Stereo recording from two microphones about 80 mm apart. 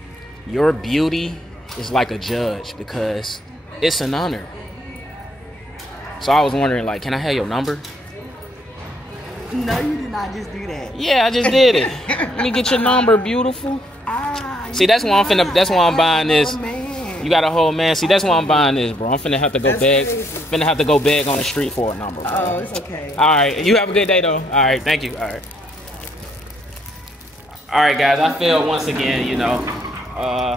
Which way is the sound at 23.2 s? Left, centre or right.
Centre.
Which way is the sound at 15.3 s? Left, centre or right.
Centre.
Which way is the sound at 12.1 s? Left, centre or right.
Centre.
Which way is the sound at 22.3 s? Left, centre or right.
Left.